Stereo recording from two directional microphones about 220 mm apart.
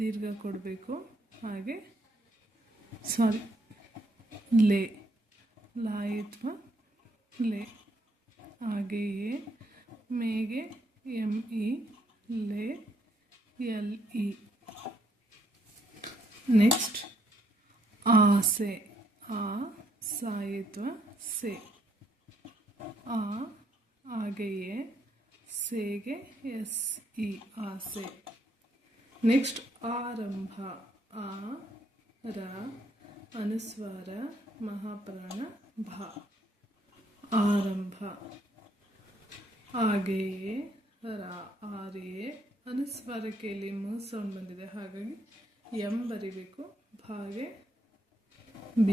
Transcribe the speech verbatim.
ದೀರ್ಘ ಕೊಡಬೇಕು. ಹಾಗೆ ಸಾರಿ ಲೇ ಲಾಯಿತ್ವ ಲೇ. ಹಾಗೆಯೇ ಮೇಗೆ ಎಮ್ ಇ ಲೇ ಎಲ್ ಇ. ನೆಕ್ಸ್ಟ್ ಆಸೆ ಆ ಸಾಯಿತ್ವ ಸೆ. ಆ ಹಾಗೆಯೇ ಸೇಗೆ ಎಸ್ ಇ ಆಸೆ. ನೆಕ್ಸ್ಟ್ ಆರಂಭ ಆ ರ ಅನುಸ್ವಾರ ಮಹಾಪ್ರಾಣ ಭ ಆರಂಭ. ಹಾಗೆಯೇ ರ ಆರ್ಯೆ ಅನುಸ್ವಾರಕ್ಕೆ ಇಲ್ಲಿ ಮೂ ಸೌಂಡ್ ಬಂದಿದೆ, ಹಾಗಾಗಿ ಎಂ ಬರಿಬೇಕು. ಭಾಗೆ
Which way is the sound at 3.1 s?
40° right (ahead or behind).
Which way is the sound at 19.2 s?
40° right (ahead or behind).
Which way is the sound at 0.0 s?
40° right (ahead or behind).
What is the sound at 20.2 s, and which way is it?
Speech, 40° right (ahead or behind).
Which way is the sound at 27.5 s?
25° right (ahead or behind).